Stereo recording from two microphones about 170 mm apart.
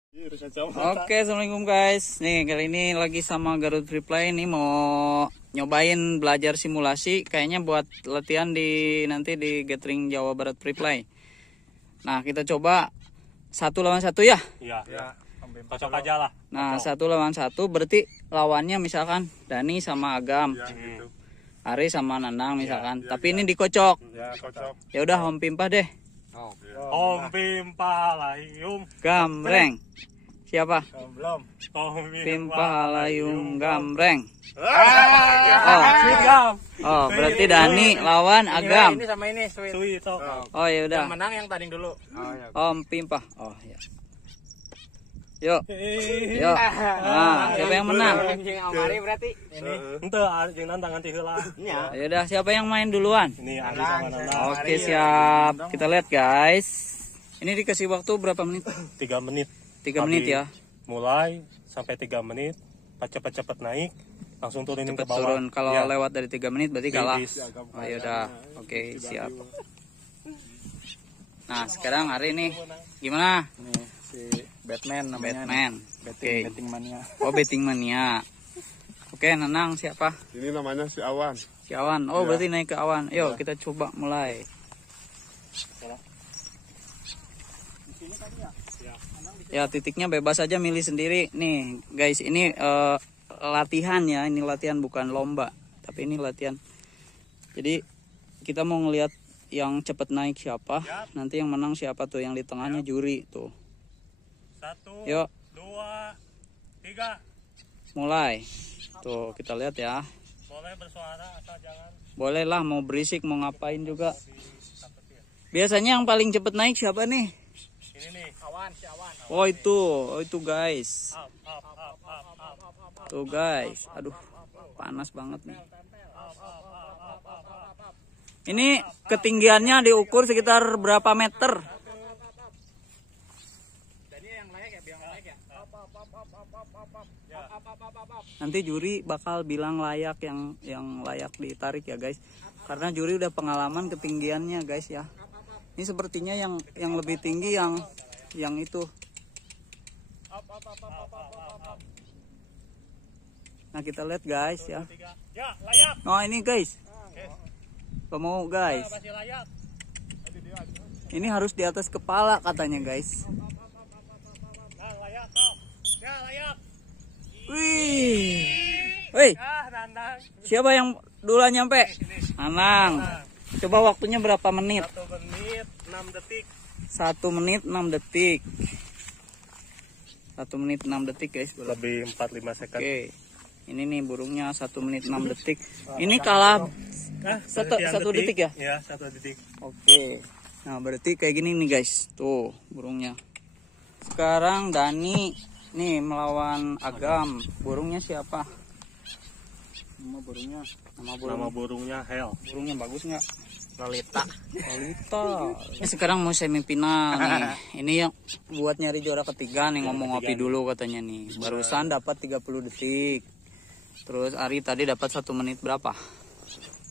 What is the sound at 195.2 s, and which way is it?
Speech, centre (ahead or behind).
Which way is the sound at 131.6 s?
90° right.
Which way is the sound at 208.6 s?
15° right (ahead or behind).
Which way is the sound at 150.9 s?
60° right (ahead or behind).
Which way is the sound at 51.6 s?
25° left (ahead or behind).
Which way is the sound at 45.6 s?
50° right (ahead or behind).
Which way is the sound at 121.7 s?
15° right (ahead or behind).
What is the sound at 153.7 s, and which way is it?
Speech, 15° right (ahead or behind).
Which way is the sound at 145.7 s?
20° right (ahead or behind).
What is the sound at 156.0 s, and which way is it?
Speech, 15° right (ahead or behind).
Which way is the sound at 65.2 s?
5° right (ahead or behind).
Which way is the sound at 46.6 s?
15° left (ahead or behind).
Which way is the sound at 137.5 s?
40° right (ahead or behind).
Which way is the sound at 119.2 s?
5° right (ahead or behind).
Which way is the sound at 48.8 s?
20° left (ahead or behind).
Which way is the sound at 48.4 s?
30° left (ahead or behind).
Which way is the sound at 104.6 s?
5° right (ahead or behind).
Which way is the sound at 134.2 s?
80° right.